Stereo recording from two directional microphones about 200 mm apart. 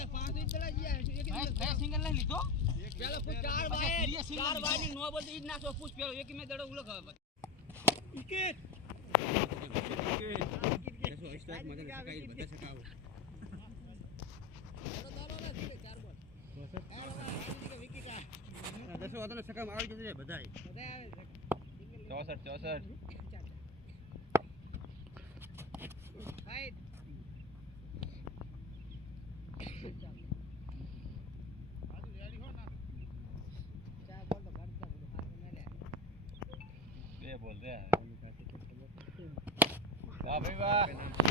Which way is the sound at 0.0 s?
40° left (ahead or behind).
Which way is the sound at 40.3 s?
35° right (ahead or behind).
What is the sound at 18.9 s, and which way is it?
Speech, 10° right (ahead or behind).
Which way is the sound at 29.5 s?
35° left (ahead or behind).